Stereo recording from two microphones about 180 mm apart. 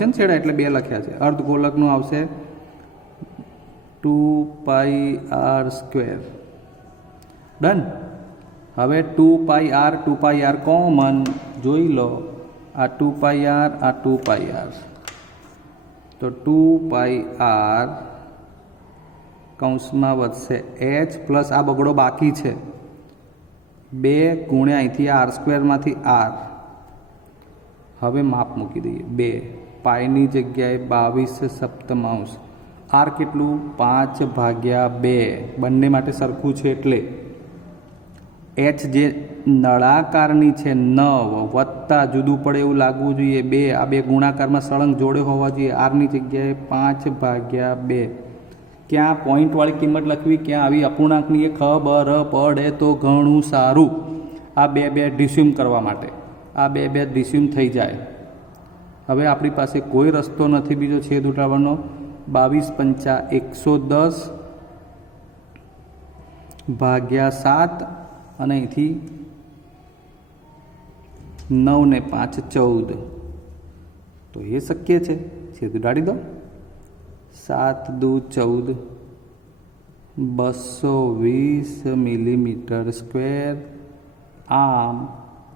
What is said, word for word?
છેડા એટલે બે લખ્યા છે. અર્ધગોલકનું આવશે two pi R square. Done. હવે two pi R two pi R common જોઈ લો. આ ટુ પાઈ આર આ ટુ પાઈ આર, તો ટુ પાઈ આર કૌંસમાં વધશે એચ પ્લસ આ બગડો બાકી છે બે ગુણ્યા અહીંથી આર સ્ક્વેરમાંથી આર. હવે માપ મૂકી દઈએ. બે પાઈની જગ્યાએ બાવીસ સપ્તમાંશ. આર કેટલું? પાંચ ભાગ્યા બે. બંને માટે સરખું છે એટલે એચ જે નળાકારની છે નવ વત્તા જુદું પડે એવું લાગવું જોઈએ બે. આ બે ગુણાકારમાં સળંગ જોડે હોવા જોઈએ. આરની જગ્યાએ પાંચ ભાગ્યા બે. ક્યાં પોઈન્ટવાળી કિંમત લખવી, ક્યાં આવી અપૂર્ણાંકની એ ખબર પડે તો ઘણું સારું. આ બે બે ડિસ્યુમ કરવા માટે આ બે બે ડિસ્યુમ થઈ જાય. હવે આપણી પાસે કોઈ રસ્તો નથી બીજો છેદ ઉઠાવવાનો. બાવીસ પંચા એકસો દસ ભાગ્યા સાત અને અહીંથી નવ ને પાંચ ચૌદ. તો એ શક્ય છે. છેદ ઉડાડી દો. સાત દુ ચૌદ, બસો વીસ મિલીમીટર સ્ક્વેર. આમ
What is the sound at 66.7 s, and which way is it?
Mantra, 50° right (ahead or behind).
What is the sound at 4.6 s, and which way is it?
A man's voice, 55° right (ahead or behind).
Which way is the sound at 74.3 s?
45° right (ahead or behind).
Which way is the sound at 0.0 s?
55° right (ahead or behind).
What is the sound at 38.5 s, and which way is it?
A man's voice, 50° right (ahead or behind).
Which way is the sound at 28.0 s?
55° right (ahead or behind).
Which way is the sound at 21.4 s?
50° right (ahead or behind).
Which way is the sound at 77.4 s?
50° right (ahead or behind).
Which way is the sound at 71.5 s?
50° right (ahead or behind).